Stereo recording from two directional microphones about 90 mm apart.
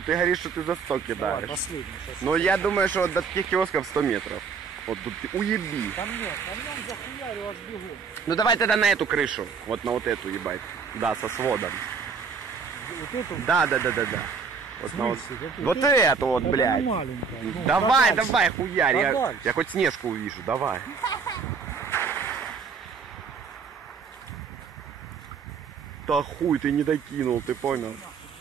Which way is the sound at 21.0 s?
40° left (ahead or behind).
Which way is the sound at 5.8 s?
20° left (ahead or behind).